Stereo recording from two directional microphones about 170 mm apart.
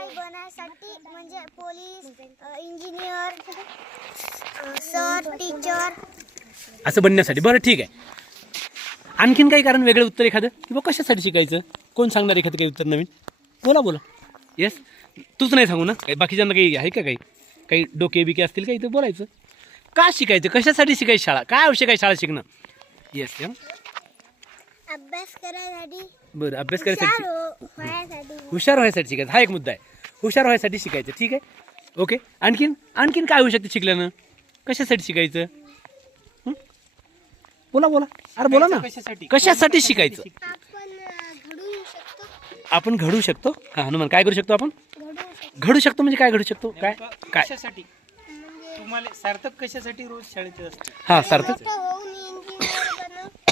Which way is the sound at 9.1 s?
10° left (ahead or behind).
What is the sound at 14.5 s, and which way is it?
Speech, 10° left (ahead or behind).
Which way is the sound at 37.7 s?
25° right (ahead or behind).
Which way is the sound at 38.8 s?
45° right (ahead or behind).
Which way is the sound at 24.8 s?
10° left (ahead or behind).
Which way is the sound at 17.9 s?
10° right (ahead or behind).